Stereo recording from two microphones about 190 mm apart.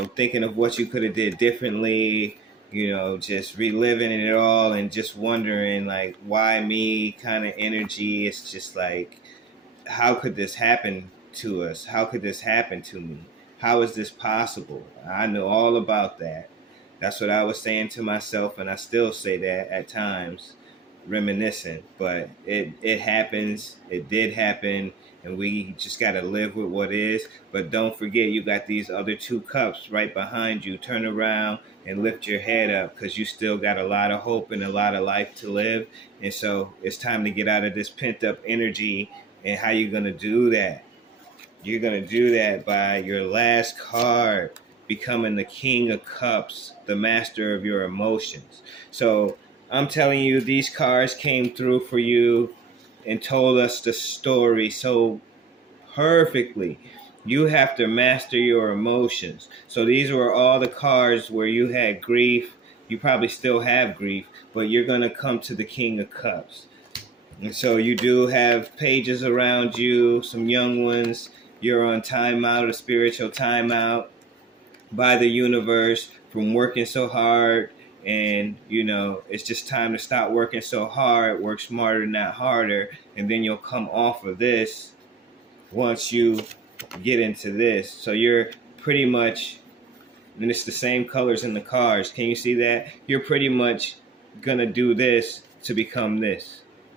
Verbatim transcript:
thinking of what you could have did differently, you know, just reliving it all and just wondering, like, why me kind of energy. It's just like, how could this happen to us? How could this happen to me? How is this possible? I know all about that. That's what I was saying to myself, and I still say that at times, reminiscent. But it, it happens. It did happen, and we just got to live with what is. But don't forget, you got these other two cups right behind you. Turn around and lift your head up, because you still got a lot of hope and a lot of life to live. And so it's time to get out of this pent-up energy. And how you going to do that? You're going to do that by your last card, becoming the King of Cups, the master of your emotions. So I'm telling you, these cards came through for you and told us the story so perfectly. You have to master your emotions. So these were all the cards where you had grief. You probably still have grief, but you're going to come to the King of Cups. And so you do have pages around you, some young ones. You're on timeout, a spiritual timeout by the universe from working so hard. And, you know, it's just time to stop working so hard, work smarter, not harder. And then you'll come off of this once you get into this. So you're pretty much, and it's the same colors in the cards. Can you see that? You're pretty much going to do this to become this.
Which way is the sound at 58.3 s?
30° left (ahead or behind).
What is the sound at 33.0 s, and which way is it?
Speech, 30° left (ahead or behind).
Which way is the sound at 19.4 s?
25° left (ahead or behind).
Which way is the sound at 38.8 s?
20° left (ahead or behind).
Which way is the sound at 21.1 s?
25° left (ahead or behind).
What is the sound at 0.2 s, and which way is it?
Speech, 25° left (ahead or behind).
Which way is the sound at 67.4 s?
25° left (ahead or behind).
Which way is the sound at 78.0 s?
30° left (ahead or behind).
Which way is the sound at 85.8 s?
25° left (ahead or behind).